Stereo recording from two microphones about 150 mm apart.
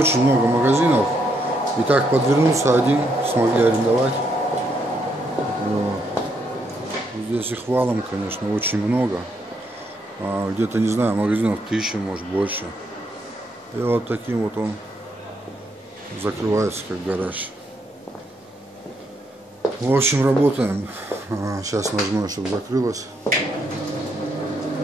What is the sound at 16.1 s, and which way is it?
Speech, 15° right (ahead or behind).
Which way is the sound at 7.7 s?
15° right (ahead or behind).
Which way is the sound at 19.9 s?
15° right (ahead or behind).